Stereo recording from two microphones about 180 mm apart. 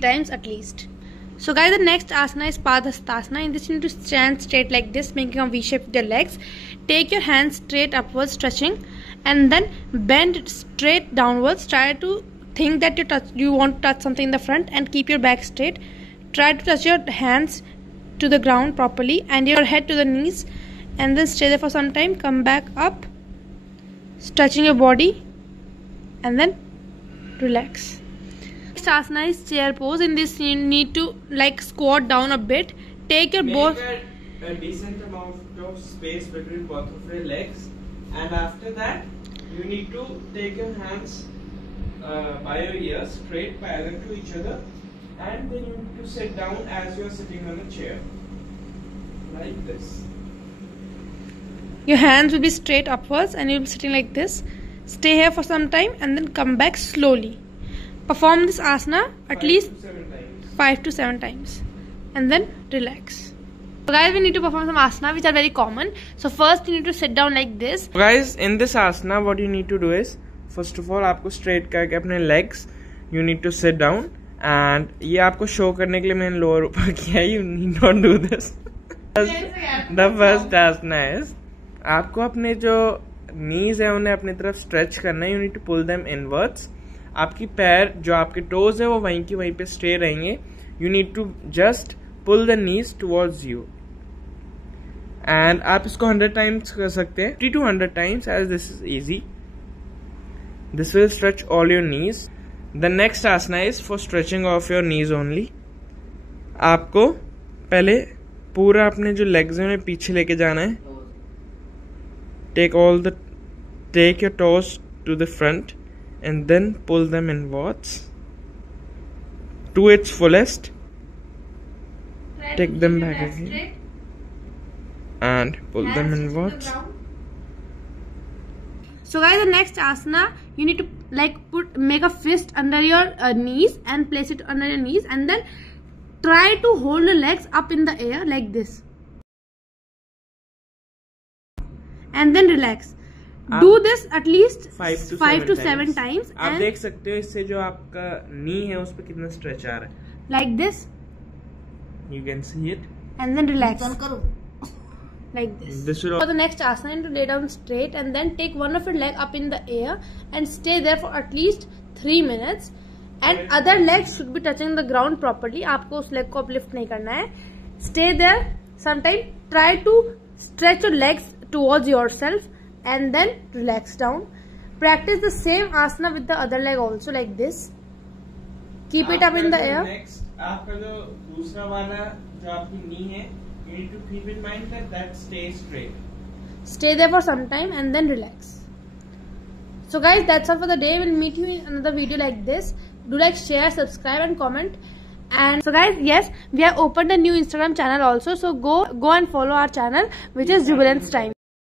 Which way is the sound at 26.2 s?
5° left (ahead or behind).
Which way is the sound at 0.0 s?
5° left (ahead or behind).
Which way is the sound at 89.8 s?
10° left (ahead or behind).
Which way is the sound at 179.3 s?
15° left (ahead or behind).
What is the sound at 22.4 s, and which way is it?
A woman's voice, 5° right (ahead or behind).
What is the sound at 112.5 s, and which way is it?
Speech, 5° left (ahead or behind).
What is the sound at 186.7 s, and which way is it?
A woman's voice, 20° left (ahead or behind).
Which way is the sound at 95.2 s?
10° left (ahead or behind).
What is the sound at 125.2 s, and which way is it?
Speech, centre (ahead or behind).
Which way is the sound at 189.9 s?
20° left (ahead or behind).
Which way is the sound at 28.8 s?
5° left (ahead or behind).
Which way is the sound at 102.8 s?
Centre (ahead or behind).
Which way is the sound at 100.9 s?
10° left (ahead or behind).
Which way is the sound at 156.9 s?
20° left (ahead or behind).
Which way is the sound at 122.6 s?
Centre (ahead or behind).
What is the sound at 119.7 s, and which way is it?
A man's voice, 5° left (ahead or behind).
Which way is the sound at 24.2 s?
Centre (ahead or behind).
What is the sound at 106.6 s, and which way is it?
A man's voice, centre (ahead or behind).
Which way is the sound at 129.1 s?
15° right (ahead or behind).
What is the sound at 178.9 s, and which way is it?
A woman's voice, 15° left (ahead or behind).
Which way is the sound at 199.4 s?
15° right (ahead or behind).